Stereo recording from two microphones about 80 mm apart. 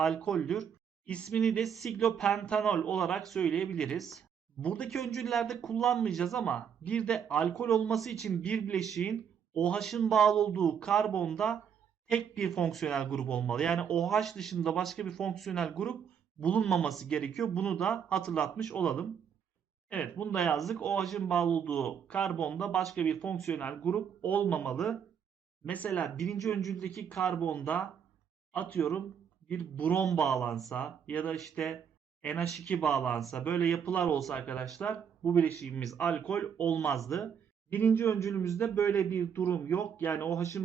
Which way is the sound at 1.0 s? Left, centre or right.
Centre.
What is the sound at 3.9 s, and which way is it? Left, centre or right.
Speech, centre.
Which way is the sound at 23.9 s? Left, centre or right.
Left.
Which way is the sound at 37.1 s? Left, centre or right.
Left.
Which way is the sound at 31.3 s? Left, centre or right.
Centre.